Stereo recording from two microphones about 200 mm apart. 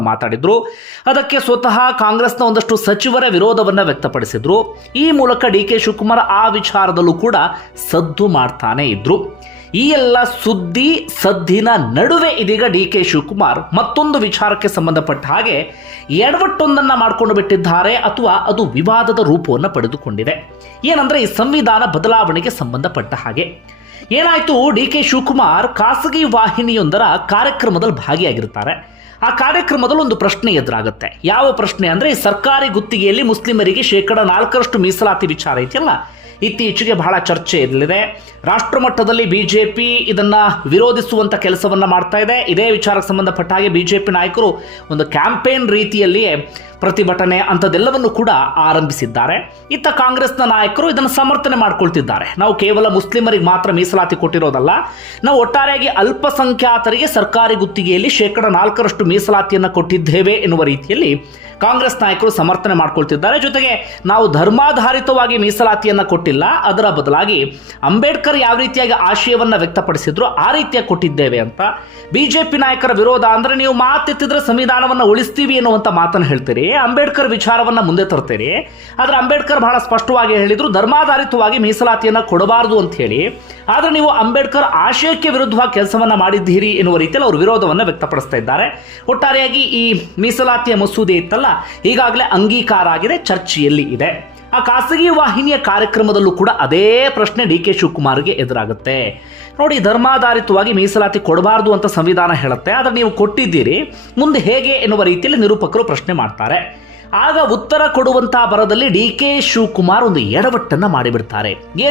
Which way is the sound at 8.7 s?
15° left (ahead or behind).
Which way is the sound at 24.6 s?
25° left (ahead or behind).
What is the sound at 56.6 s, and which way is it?
A man's voice, 25° left (ahead or behind).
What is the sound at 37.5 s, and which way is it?
Speech, 25° left (ahead or behind).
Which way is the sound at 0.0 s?
20° left (ahead or behind).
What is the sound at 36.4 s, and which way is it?
Speech, 10° left (ahead or behind).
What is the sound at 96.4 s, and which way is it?
Speech, 10° left (ahead or behind).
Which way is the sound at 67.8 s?
25° left (ahead or behind).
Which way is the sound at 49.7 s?
15° left (ahead or behind).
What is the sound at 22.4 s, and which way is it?
Speech, 20° left (ahead or behind).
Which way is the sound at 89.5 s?
20° left (ahead or behind).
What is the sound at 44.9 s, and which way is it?
Speech, 15° left (ahead or behind).